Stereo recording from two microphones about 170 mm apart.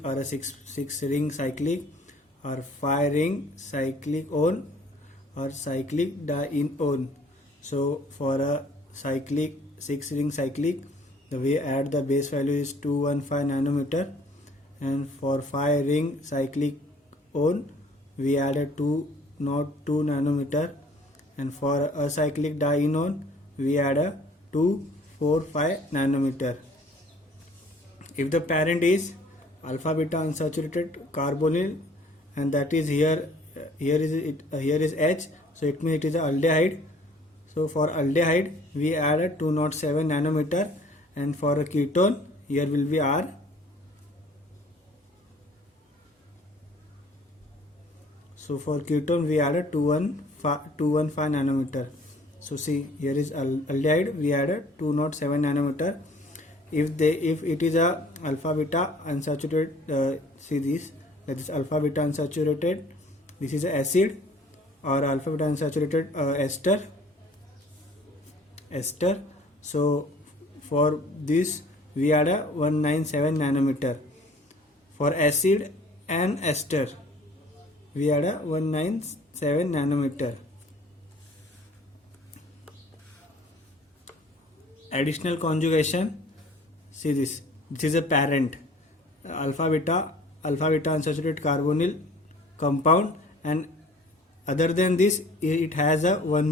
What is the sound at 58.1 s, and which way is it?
Speech, 45° left (ahead or behind).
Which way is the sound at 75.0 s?
50° left (ahead or behind).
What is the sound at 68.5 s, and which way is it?
Speech, 40° left (ahead or behind).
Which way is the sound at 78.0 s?
45° left (ahead or behind).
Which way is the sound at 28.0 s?
45° left (ahead or behind).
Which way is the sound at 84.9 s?
40° left (ahead or behind).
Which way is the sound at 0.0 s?
45° left (ahead or behind).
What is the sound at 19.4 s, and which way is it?
Speech, 45° left (ahead or behind).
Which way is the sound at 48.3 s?
45° left (ahead or behind).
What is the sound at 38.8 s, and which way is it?
Speech, 45° left (ahead or behind).